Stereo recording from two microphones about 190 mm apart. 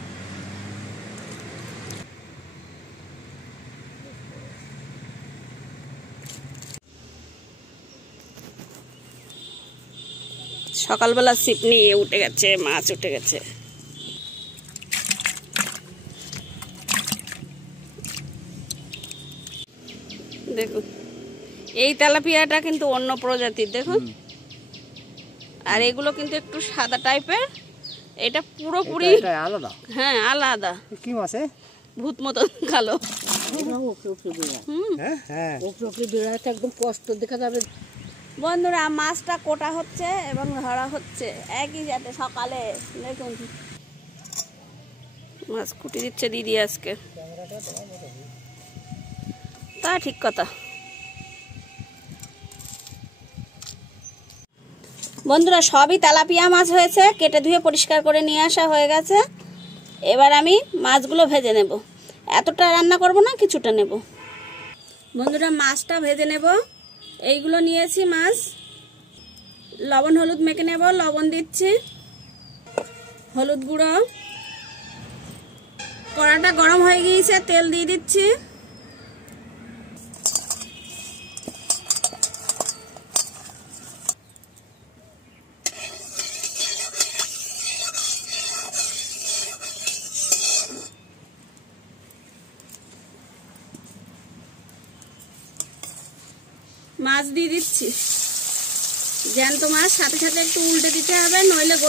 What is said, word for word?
সকালবেলা ছিপ নিয়ে উঠে গেছে, মাছ উঠে গেছে। দেখুন এই তেলাপিয়াটা কিন্তু অন্য প্রজাতির, দেখুন। আর এগুলো কিন্তু একটু সাদা টাইপের, এটা পুরোপুরি আলাদা। হ্যাঁ আলাদা। কি মাছ? ভূত মতন কালো। একদম কষ্ট দেখা যাবে। বন্ধুরা মাছটা কোটা হচ্ছে এবং ধরা হচ্ছে একই সাথে সকালে। দেখুন মাছ কুটি দিচ্ছে দিদি আজকে। তা ঠিক কথা। বন্ধুরা সবই তেলাপিয়া মাছ হয়েছে, কেটে ধুয়ে পরিষ্কার করে নিয়ে আসা হয়ে গেছে। এবার আমি মাছগুলো ভেজে নেব। এতটা রান্না করব না, কিছুটা নেব। বন্ধুরা মাছটা ভেজে নেব। এইগুলো নিয়েছি মাছ, লবণ হলুদ মেখে নেব। লবণ দিচ্ছি, হলুদ গুঁড়ো। কড়াটা গরম হয়ে গিয়েছে, তেল দিয়ে দিচ্ছি। মাছ দিয়ে দিচ্ছি, জ্যান্ত মাছ। সাথে সাথে একটু উল্টে দিতে হবে, নইলে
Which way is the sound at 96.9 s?
65° right (ahead or behind).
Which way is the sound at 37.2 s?
50° right (ahead or behind).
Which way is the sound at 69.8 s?
65° right (ahead or behind).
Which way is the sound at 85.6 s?
5° left (ahead or behind).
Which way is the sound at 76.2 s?
65° right (ahead or behind).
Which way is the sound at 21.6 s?
5° left (ahead or behind).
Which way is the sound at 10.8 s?
Centre (ahead or behind).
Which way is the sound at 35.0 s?
55° left (ahead or behind).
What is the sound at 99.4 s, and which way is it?
Speech, 70° right (ahead or behind).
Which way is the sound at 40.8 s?
10° left (ahead or behind).